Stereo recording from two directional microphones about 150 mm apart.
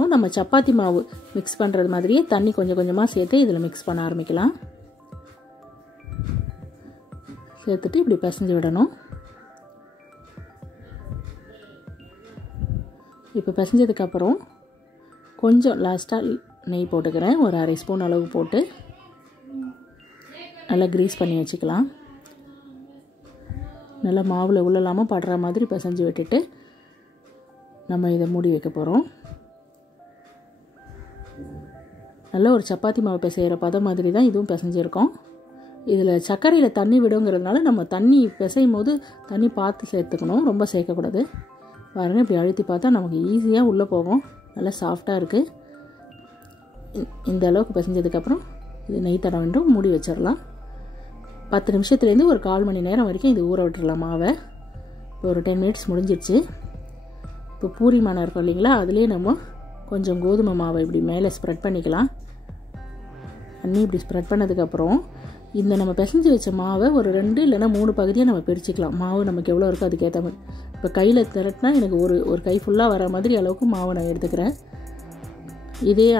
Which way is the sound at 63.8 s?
30° left (ahead or behind).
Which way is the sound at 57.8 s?
30° left (ahead or behind).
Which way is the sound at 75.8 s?
30° left (ahead or behind).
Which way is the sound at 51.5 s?
30° left (ahead or behind).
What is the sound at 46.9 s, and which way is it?
A woman's voice, 30° left (ahead or behind).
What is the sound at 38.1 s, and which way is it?
A woman's voice, 30° left (ahead or behind).